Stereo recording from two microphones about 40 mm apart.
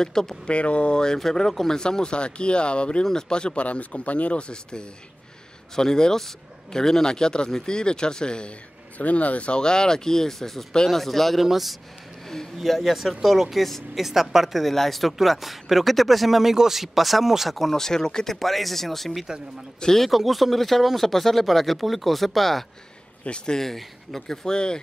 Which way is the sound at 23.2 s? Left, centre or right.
Left.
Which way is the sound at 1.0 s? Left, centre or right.
Centre.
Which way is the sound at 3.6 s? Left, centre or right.
Left.